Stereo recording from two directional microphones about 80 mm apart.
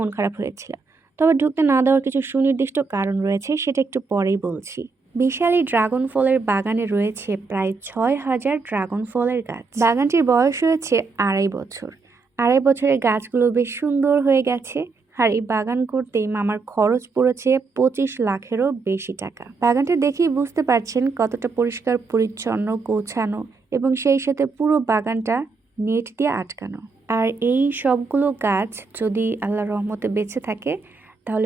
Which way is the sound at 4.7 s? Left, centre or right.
Right.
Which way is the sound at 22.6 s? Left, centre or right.
Right.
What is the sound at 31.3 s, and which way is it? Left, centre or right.
Speech, right.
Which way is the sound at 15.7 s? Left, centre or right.
Right.